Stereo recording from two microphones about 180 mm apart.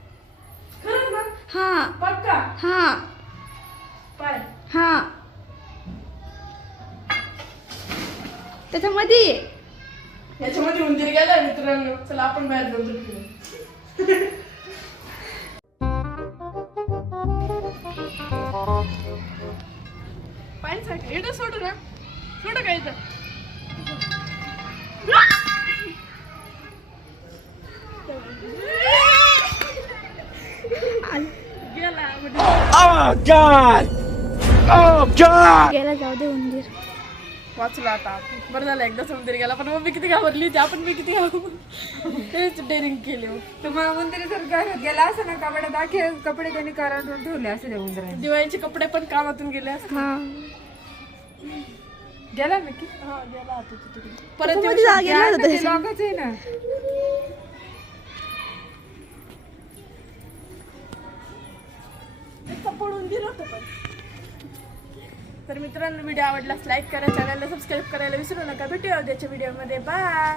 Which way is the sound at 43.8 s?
Centre (ahead or behind).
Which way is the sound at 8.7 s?
10° left (ahead or behind).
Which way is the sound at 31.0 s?
10° left (ahead or behind).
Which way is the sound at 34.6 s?
Centre (ahead or behind).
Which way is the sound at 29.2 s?
25° left (ahead or behind).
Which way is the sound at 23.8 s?
Centre (ahead or behind).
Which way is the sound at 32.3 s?
Centre (ahead or behind).